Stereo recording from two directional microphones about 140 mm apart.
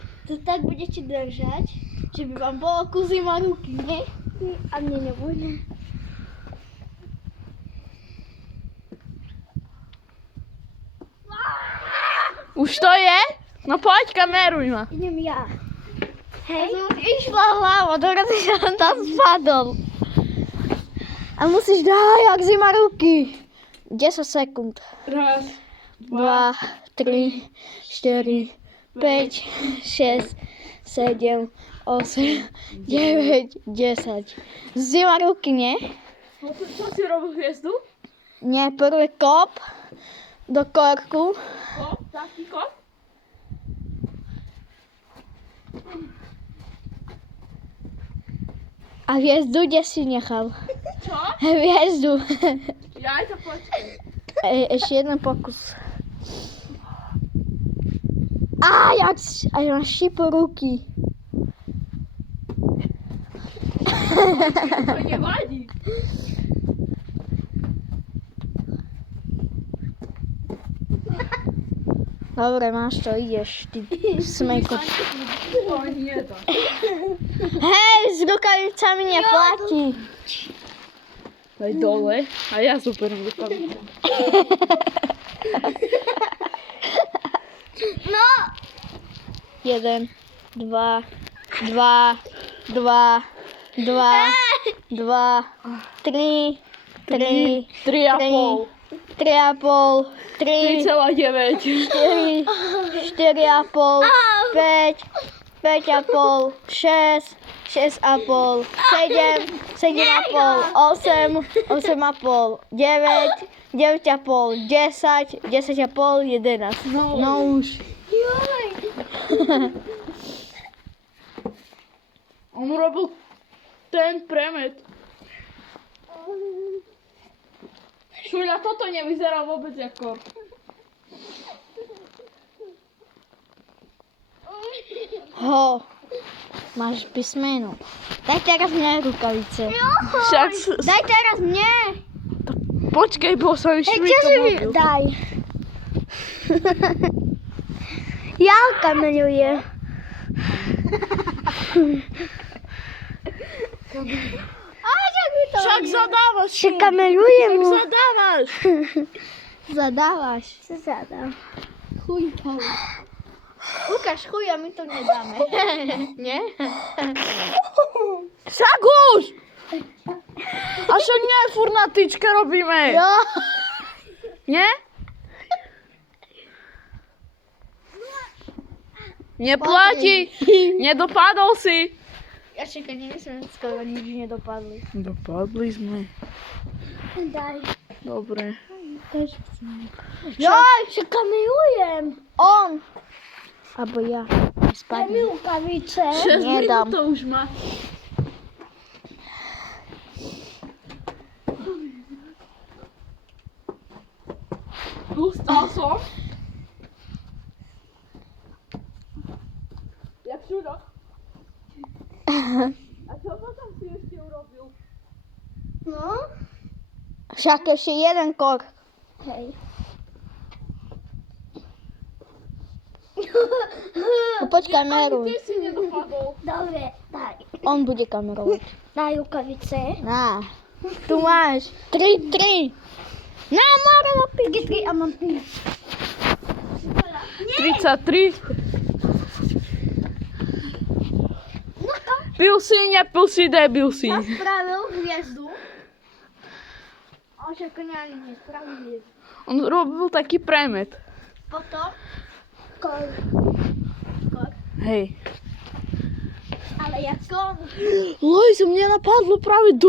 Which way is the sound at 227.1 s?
10° right (ahead or behind).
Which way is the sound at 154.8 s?
30° right (ahead or behind).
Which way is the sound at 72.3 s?
30° right (ahead or behind).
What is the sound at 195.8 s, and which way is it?
A woman's voice, 5° right (ahead or behind).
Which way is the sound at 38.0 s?
20° right (ahead or behind).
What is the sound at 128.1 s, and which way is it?
A woman's voice, 60° right (ahead or behind).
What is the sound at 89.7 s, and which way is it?
Speech, 45° right (ahead or behind).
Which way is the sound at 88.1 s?
90° right.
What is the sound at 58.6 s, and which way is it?
A woman's voice, 25° right (ahead or behind).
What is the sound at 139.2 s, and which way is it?
A child's voice, 25° right (ahead or behind).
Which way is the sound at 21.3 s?
15° right (ahead or behind).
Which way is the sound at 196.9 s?
90° right.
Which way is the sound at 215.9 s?
15° left (ahead or behind).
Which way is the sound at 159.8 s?
30° right (ahead or behind).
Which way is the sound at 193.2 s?
Centre (ahead or behind).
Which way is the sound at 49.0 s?
30° right (ahead or behind).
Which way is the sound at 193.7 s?
25° right (ahead or behind).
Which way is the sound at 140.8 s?
50° right (ahead or behind).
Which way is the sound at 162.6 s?
15° right (ahead or behind).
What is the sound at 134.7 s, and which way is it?
Speech, 50° right (ahead or behind).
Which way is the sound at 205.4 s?
30° right (ahead or behind).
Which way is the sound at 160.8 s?
20° left (ahead or behind).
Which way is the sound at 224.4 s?
30° right (ahead or behind).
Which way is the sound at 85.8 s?
80° right.